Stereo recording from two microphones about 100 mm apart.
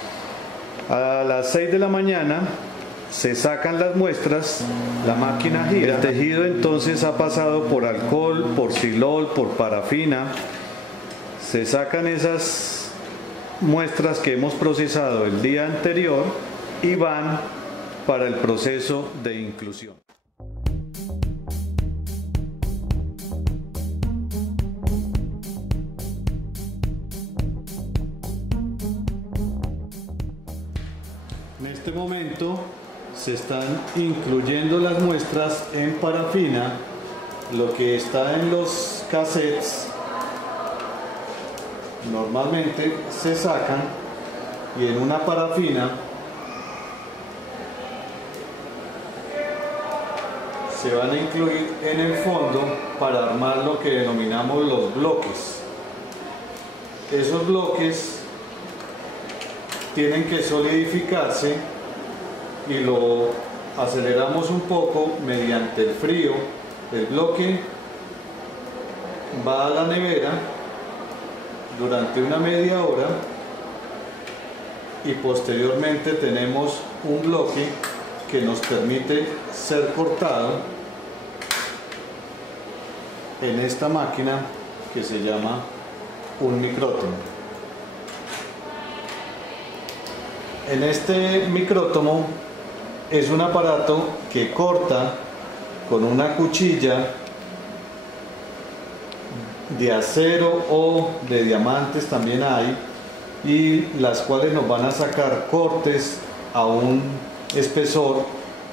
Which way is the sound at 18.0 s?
45° left (ahead or behind).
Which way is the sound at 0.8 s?
45° left (ahead or behind).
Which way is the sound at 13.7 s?
45° left (ahead or behind).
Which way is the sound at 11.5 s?
45° left (ahead or behind).